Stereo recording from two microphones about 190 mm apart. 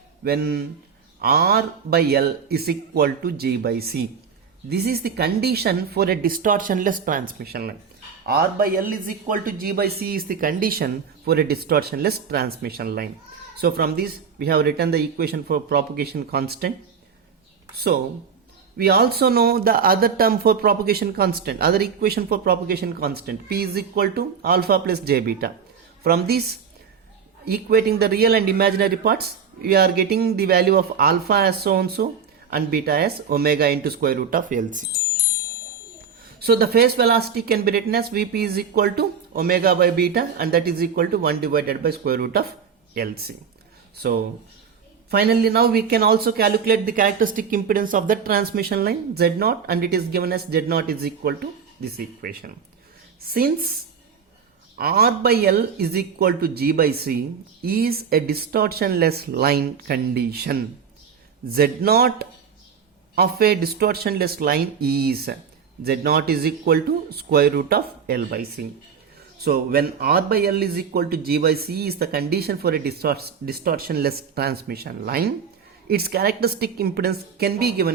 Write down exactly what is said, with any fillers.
when R by L is equal to G by C. This is the condition for a distortionless transmission line. R by L is equal to G by C is the condition for a distortionless transmission line. So from this we have written the equation for propagation constant. So we also know the other term for propagation constant, other equation for propagation constant, P is equal to alpha plus J beta. From this, equating the real and imaginary parts, we are getting the value of alpha as so and so and beta as omega into square root of L C. So the phase velocity can be written as V P is equal to omega by beta, and that is equal to one divided by square root of L C. So finally now we can also calculate the characteristic impedance of the transmission line Z zero, and it is given as Z zero is equal to this equation. Since R by L is equal to G by C is a distortionless line condition, Z zero of a distortionless line is Z zero is equal to square root of L by C. So when R by L is equal to G by C is the condition for a distort distortionless transmission line, its characteristic impedance can be given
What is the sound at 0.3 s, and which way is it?
Speech, 55° right (ahead or behind).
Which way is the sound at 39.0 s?
50° right (ahead or behind).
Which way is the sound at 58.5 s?
55° right (ahead or behind).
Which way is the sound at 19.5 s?
50° right (ahead or behind).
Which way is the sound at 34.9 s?
50° left (ahead or behind).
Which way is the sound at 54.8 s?
55° right (ahead or behind).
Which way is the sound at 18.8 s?
55° right (ahead or behind).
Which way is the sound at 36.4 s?
55° right (ahead or behind).